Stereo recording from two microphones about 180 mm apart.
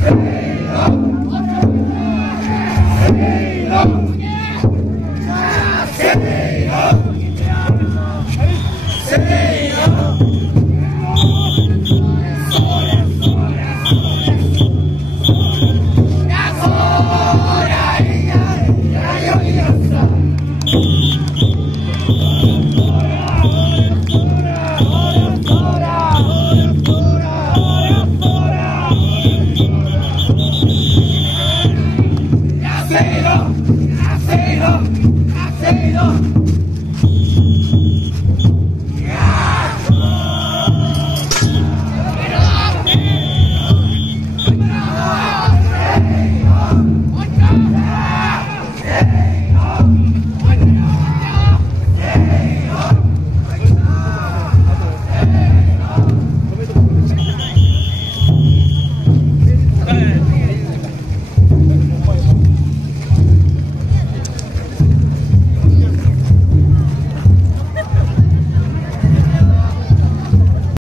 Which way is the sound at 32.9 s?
70° left (ahead or behind).